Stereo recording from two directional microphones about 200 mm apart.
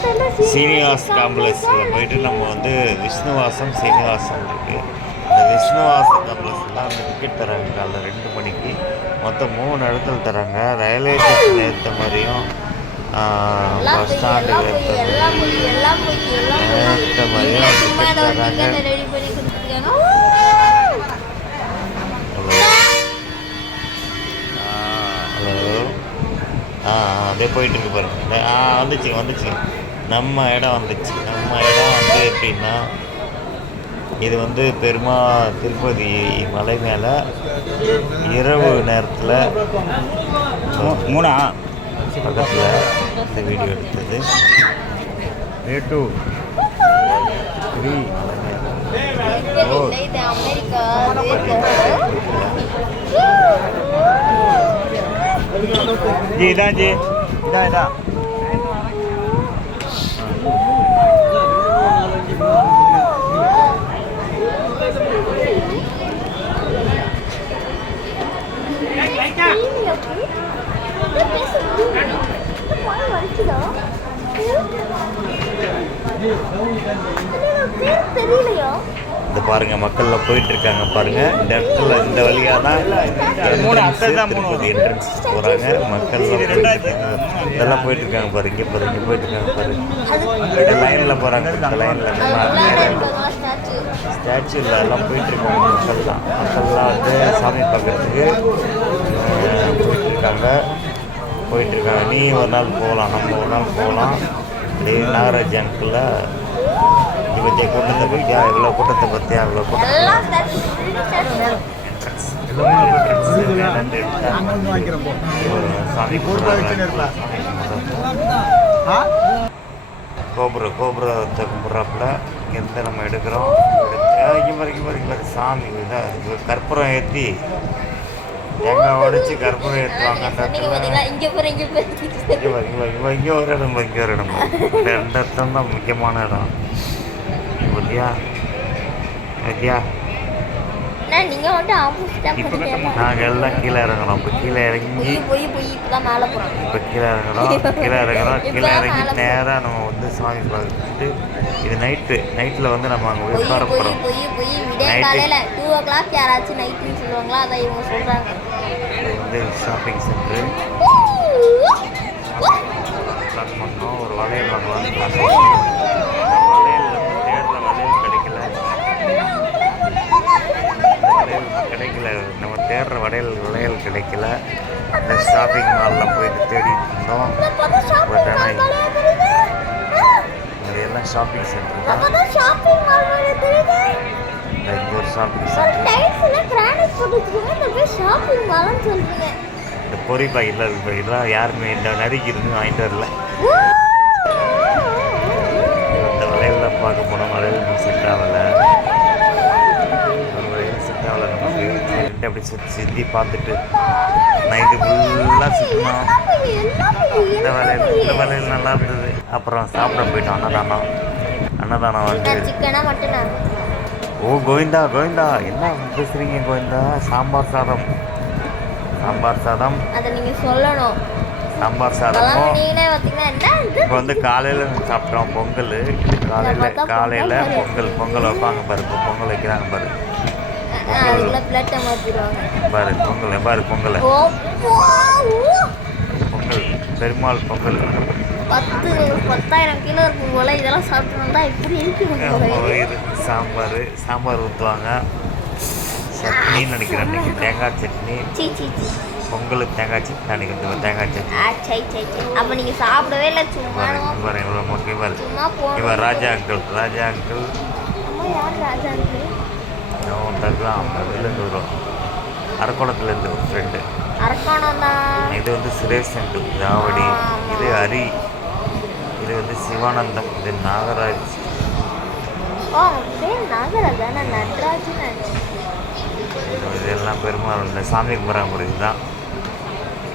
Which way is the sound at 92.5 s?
15° right (ahead or behind).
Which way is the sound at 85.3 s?
15° left (ahead or behind).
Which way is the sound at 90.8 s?
15° left (ahead or behind).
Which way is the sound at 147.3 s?
5° left (ahead or behind).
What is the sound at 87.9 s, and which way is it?
Speech, 15° left (ahead or behind).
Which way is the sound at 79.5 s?
15° left (ahead or behind).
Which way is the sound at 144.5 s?
5° left (ahead or behind).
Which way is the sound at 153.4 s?
10° left (ahead or behind).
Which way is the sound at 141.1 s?
5° left (ahead or behind).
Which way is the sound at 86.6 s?
40° left (ahead or behind).